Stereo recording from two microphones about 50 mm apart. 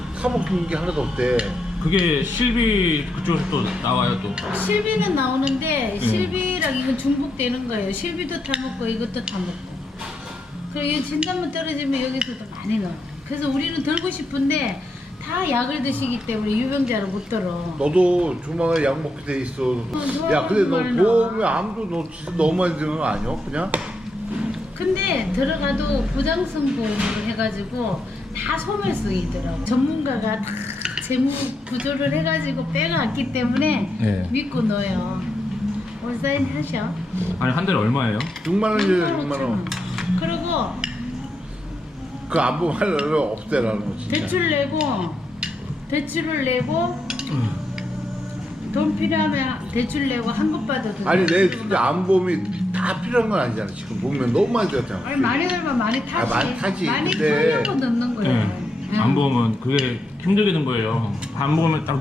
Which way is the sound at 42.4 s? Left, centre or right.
Right.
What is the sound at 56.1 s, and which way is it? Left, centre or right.
Speech, right.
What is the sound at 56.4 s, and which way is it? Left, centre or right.
A man's voice, centre.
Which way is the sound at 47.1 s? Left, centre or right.
Centre.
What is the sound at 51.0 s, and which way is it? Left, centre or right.
A man's voice, right.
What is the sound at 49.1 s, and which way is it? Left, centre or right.
A woman's voice, right.